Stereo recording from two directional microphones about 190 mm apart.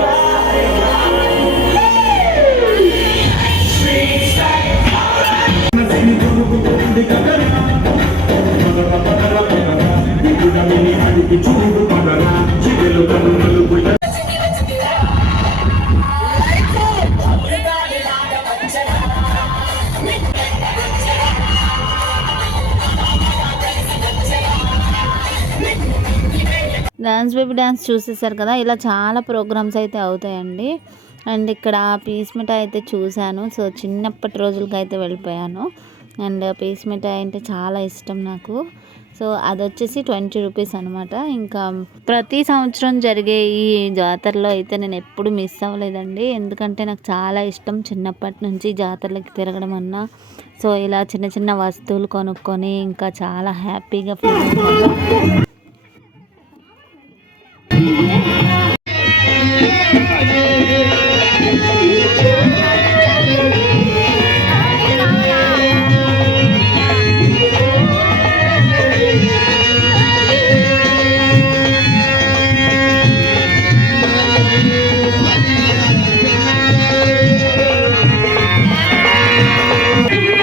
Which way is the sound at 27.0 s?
40° right (ahead or behind).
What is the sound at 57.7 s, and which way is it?
Music, 25° left (ahead or behind).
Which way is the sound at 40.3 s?
30° right (ahead or behind).